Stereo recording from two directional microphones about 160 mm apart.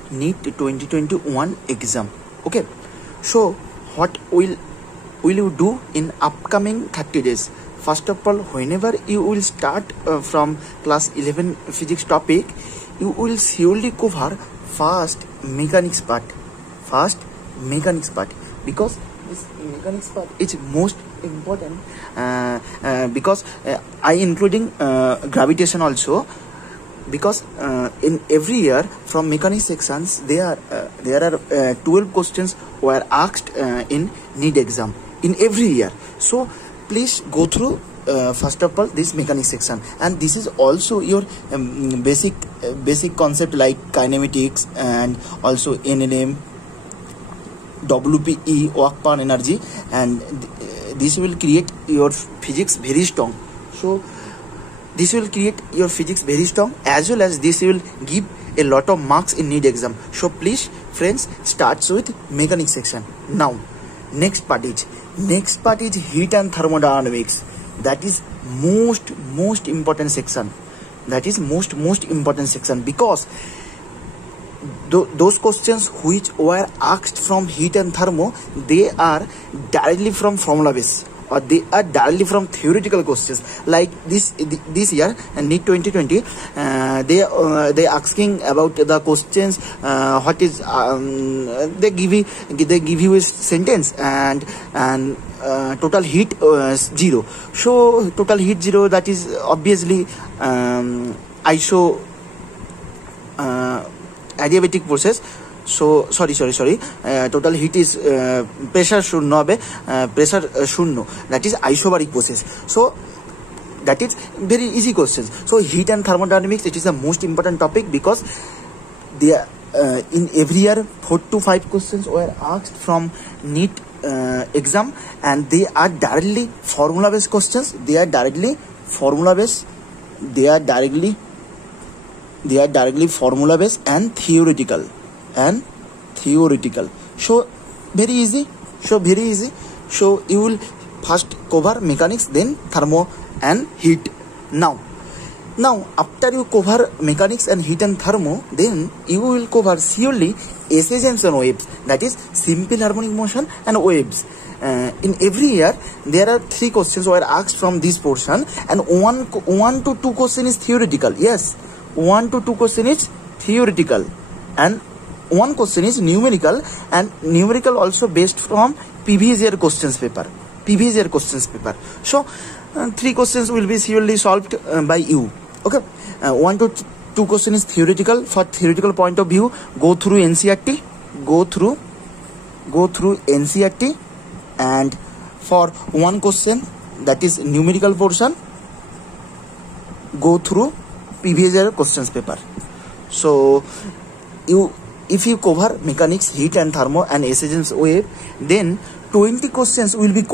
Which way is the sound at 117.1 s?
20° left (ahead or behind).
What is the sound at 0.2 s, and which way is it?
Speech, centre (ahead or behind).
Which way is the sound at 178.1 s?
25° left (ahead or behind).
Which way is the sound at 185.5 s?
35° left (ahead or behind).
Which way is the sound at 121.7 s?
25° right (ahead or behind).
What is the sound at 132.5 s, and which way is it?
Speech, 30° left (ahead or behind).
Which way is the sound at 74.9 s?
10° left (ahead or behind).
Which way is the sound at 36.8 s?
25° left (ahead or behind).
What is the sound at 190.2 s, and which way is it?
Speech, 20° left (ahead or behind).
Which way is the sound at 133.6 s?
30° left (ahead or behind).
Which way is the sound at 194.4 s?
20° left (ahead or behind).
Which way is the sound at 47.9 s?
35° left (ahead or behind).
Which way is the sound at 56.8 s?
Centre (ahead or behind).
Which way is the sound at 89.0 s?
15° left (ahead or behind).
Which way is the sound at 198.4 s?
Centre (ahead or behind).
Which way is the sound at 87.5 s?
5° left (ahead or behind).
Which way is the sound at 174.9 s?
25° left (ahead or behind).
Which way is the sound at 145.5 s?
20° left (ahead or behind).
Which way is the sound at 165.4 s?
25° left (ahead or behind).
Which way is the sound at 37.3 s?
35° left (ahead or behind).